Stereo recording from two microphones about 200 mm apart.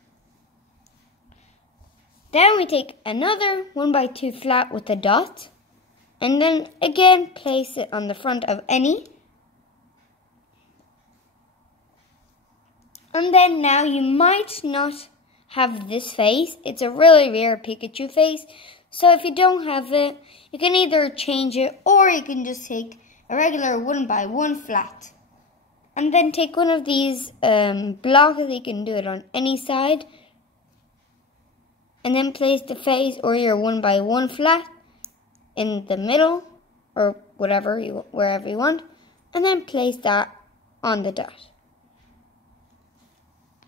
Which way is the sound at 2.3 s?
30° left (ahead or behind).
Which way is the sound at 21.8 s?
40° left (ahead or behind).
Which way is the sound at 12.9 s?
30° left (ahead or behind).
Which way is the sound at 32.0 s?
25° left (ahead or behind).